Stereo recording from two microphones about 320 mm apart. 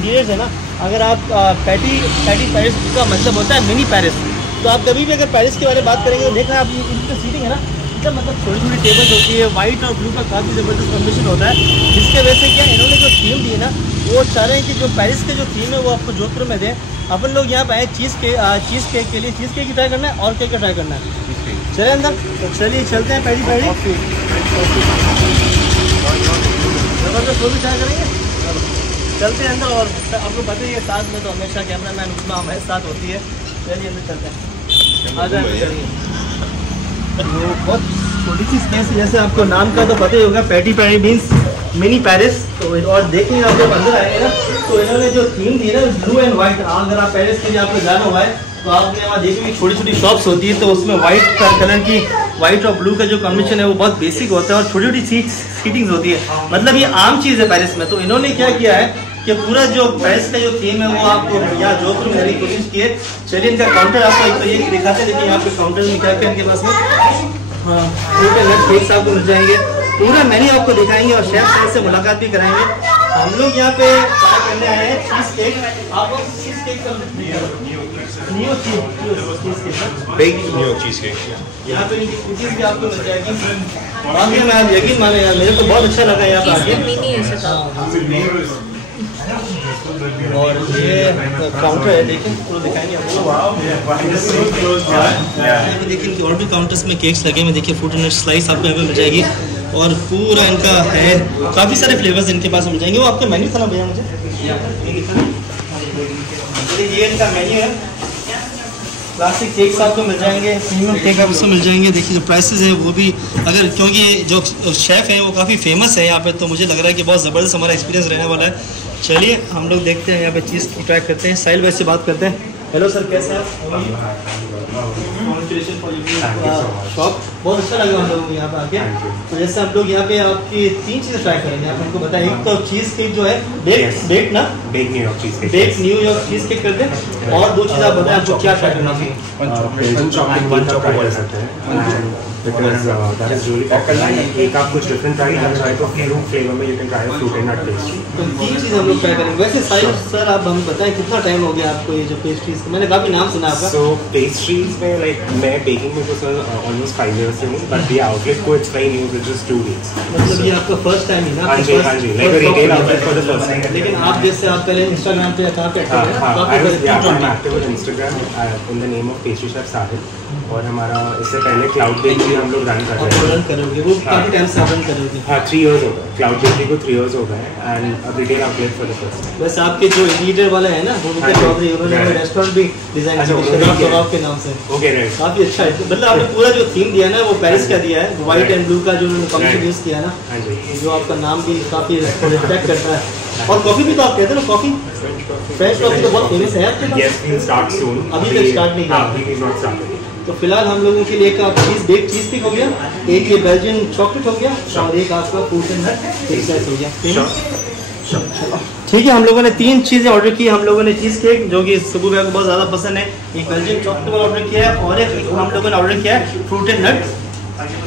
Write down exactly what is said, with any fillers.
Serious है ना। अगर आप पैटी पैटी पेरिस का मतलब होता है मिनी पेरिस, तो आप कभी भी अगर पेरिस के बारे में बात करेंगे तो देखना आप इनकी सीटिंग है ना, इसका मतलब छोटी छोटी टेबल्स होती है, वाइट और ब्लू का काफ़ी ज़बरदस्त कॉम्बिनेशन होता है, जिसके वजह से क्या इन्होंने जो थीम दी है ना वो चाह रहे हैं कि जो पेरिस के जो थीम है वो आपको जोधपुर में दें। अपन लोग यहाँ पे आए चीज़ के चीज़ केक के लिए, चीज़ केक की ट्राई करना है और केक का ट्राई करना है। चले अंदर, तो चलिए चलते हैं पैरी पैरी। जबरदस्त वो भी ट्राई करेंगे, चलते हैं अंदर। और आपको पता ही है साथ में तो हमेशा कैमरा मैन उसमें हमारे साथ होती है। चलिए अंदर चलते हैं, आ जाए। वो बहुत छोटी सी स्पेस है, जैसे आपको नाम का तो पता ही होगा, पैटी पैरी मीन्स मिनी पेरिस। तो और देखेंगे आप जब अंदर आएंगे ना तो इन्होंने जो थीम दी है ना ब्लू एंड वाइट। अगर आप पेरिस के लिए आपको जाना हुआ है तो आपने वहाँ देखेंगे छोटी छोटी शॉप्स होती है, तो उसमें वाइट कलर की वाइट और ब्लू का जो कॉम्बिनेशन है वो बहुत बेसिक होता है और छोटी छोटी सीट सीटिंग्स होती है। मतलब ये आम चीज़ है पेरिस में। तो इन्होंने क्या किया है कि पूरा जो पेरिस का जो थीम है वो आपको यहाँ जोधपुर में देने की कोशिश की है। चलिए इनका काउंटर आपको एक तो ये दिखाते हैं, देखिए यहाँ पे काउंटर में क्या क्या इनके पास में हाँ केक्स आपको मिल जाएंगे, पूरा मेन्यू आपको दिखाएंगे और शेफ साहब से मुलाकात भी कराएंगे। हम लोग यहाँ पे ट्राई करने आए हैं चीज़ केक। आपको चीज़ केक का new cheese cake baked new cheese cake यहाँ पे इनकी कुकीज़ भी आपको मिल जाएगी। और मैं आप यकीन माने यार मुझे तो बहुत अच्छा लगा यहाँ पे आके। और ये काउंटर है, देखिए पूरा दिखाएंगे आपको। देखिए इनके और भी काउंटर्स में केक्स लगे हुए, देखिए फूड एंड स्लाइस आपको यहाँ पे मिल जाएगी और पूरा इनका है काफ़ी सारे फ्लेवर्स इनके पास मिल जाएंगे। वो आपका मेन्यू था ना भैया, मुझे ये इनका मेन्यू है। क्लासिक केक्स आपको मिल जाएंगे, प्रीमियम केक आपको मिल जाएंगे। देखिए जो प्राइसेस है वो भी, अगर क्योंकि जो शेफ़ है वो काफ़ी फेमस है यहाँ पे, तो मुझे लग रहा है कि बहुत ज़बरदस्त हमारा एक्सपीरियंस रहने वाला है। चलिए हम लोग देखते हैं यहाँ पे चीज़ की ट्राई करते हैं। साहिल भाई से बात करते हैं। हेलो सर, कैसे हैं आप? कॉन्ग्रेचुलेशन फॉर योर शॉप, बहुत अच्छा लगा हम लोगों को यहाँ पे आके। तो जैसे हम लोग यहाँ पे आपकी तीन चीज़ें ट्राई करेंगे, आप हमको बताएं। एक तो चीज़ केक जो है बेक बेक ना bake New York cheese cake bake New York cheese cake करते हैं, और दो चीज़ आप बताएं आपको क्या ट्राई करना है। Because uh, that is really popular. एक आप कुछ different try करना चाहे तो fruit flavor में you can try a fruit and nut pastry. तो तीन चीज़ हम लोग ट्राई करेंगे। वैसे साहिल सर आप हमें बताएं कितना टाइम हो गया आपको ये जो पेस्ट्रीज, मैंने काफ़ी नाम सुना आपका। So pastries में like मैं baking में तो सर almost five years से हूँ, but ये outlet को it's very new, it's just two weeks. मतलब ये आपका first time ही ना? हाँ जी हाँ जी, like a retail outlet for the first time. लेकिन आप जैसे आप पहले Instagram पे कहाँ पे एक्टिव हैं? हाँ, I was yeah I'm active on Instagram in the name of Pastry Chef Sahil, और हमारा इससे पहले क्लाउड बेकरी हम लोग रन कर रहे हैं। रन करोगे वो काफी टाइम से रन करोगे? हाँ, थ्री इयर्स हो गए क्लाउड बेकरी को, थ्री इयर्स हो गए एंड अब retail outlet for the first time. बस आपके जो इंटीरियर वाला है ना वो मुझे चौधरी उन्होंने रेस्टोरेंट भी डिजाइन किया है के नाम से। ओके राइट, काफी अच्छा है। मतलब आपने पूरा जो थीम दिया ना वो पेरिस का दिया है, व्हाइट एंड ब्लू का जो उन्होंने कॉम्बिनेशन यूज किया ना, जो आपका नाम भी काफी रिस्पेक्ट करता है। और कॉफी भी तो आप कहते हैं ना, कॉफी फ्रेश कॉफी तो बहुत फेमस है आपके पास? यस, वी विल स्टार्ट सून। अभी तक स्टार्ट नहीं किया? अभी नॉट स्टार्टेड। तो फिलहाल हम लोगों के लिए एक आप चीज़ बेक चीज़ केक हो गया, एक ये बेल्जियन चॉकलेट हो गया, और एक आपका fruit and nut cake slice हो गया। ठीक है, हम लोगों ने तीन चीज़ें ऑर्डर की। हम लोगों ने चीज़ केक जो कि सुबह भाई को बहुत ज़्यादा पसंद है, एक बेल्जियन चॉकलेट वाला ऑर्डर किया है, और एक हम लोगों ने ऑर्डर किया है फ्रूट एंड नट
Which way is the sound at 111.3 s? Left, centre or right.
Right.